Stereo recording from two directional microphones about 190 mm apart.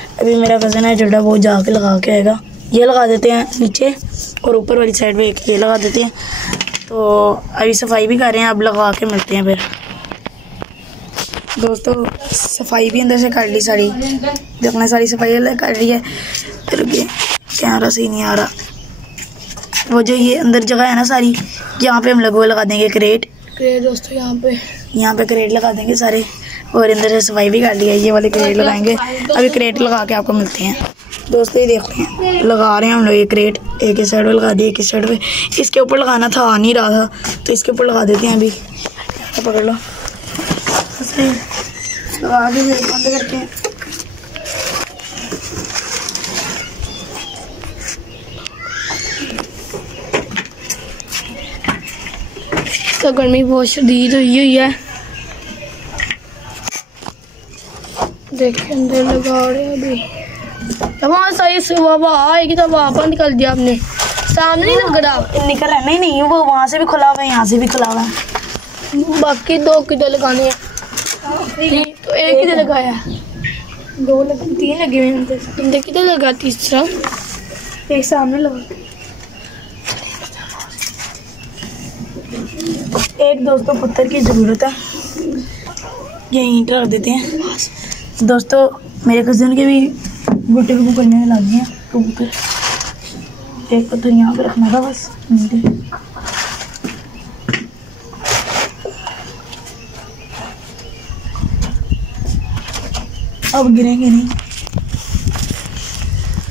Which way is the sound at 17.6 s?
10° right (ahead or behind).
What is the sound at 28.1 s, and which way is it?
Speech, 5° left (ahead or behind).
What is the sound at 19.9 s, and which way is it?
Speech, centre (ahead or behind).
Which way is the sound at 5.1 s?
25° right (ahead or behind).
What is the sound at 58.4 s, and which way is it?
Speech, 10° right (ahead or behind).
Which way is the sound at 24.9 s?
15° right (ahead or behind).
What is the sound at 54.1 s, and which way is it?
Music, 5° right (ahead or behind).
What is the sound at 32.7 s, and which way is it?
A woman's voice, 5° right (ahead or behind).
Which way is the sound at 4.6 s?
50° right (ahead or behind).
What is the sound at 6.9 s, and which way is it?
Speech, centre (ahead or behind).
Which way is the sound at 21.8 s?
Centre (ahead or behind).